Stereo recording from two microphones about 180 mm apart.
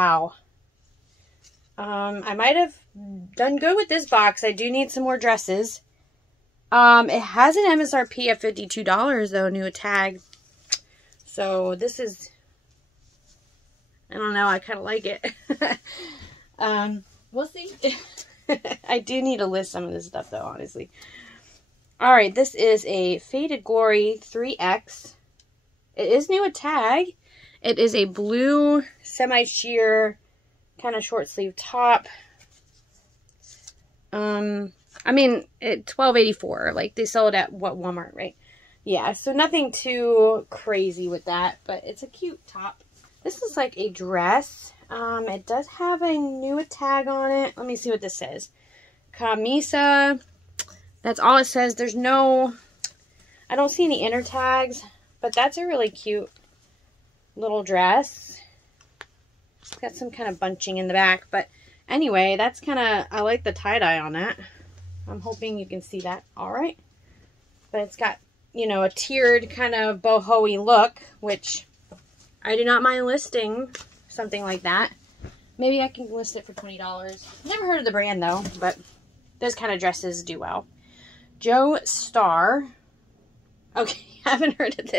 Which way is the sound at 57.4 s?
5° left (ahead or behind).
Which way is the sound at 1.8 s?
10° left (ahead or behind).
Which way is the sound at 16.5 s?
35° left (ahead or behind).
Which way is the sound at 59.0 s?
5° right (ahead or behind).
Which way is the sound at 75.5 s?
30° left (ahead or behind).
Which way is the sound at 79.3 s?
5° left (ahead or behind).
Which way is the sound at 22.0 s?
5° left (ahead or behind).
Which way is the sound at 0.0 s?
10° left (ahead or behind).